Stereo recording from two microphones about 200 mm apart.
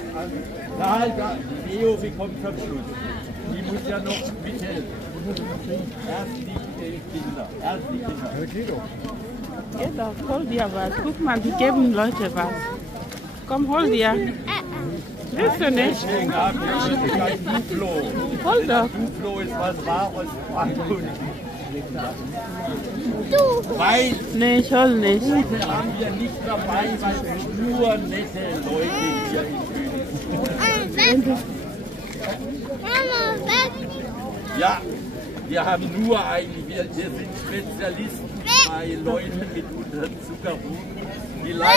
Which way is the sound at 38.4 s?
25° right (ahead or behind).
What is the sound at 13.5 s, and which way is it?
Speech, 5° left (ahead or behind).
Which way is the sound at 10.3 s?
5° right (ahead or behind).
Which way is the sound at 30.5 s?
40° right (ahead or behind).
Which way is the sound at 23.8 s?
15° right (ahead or behind).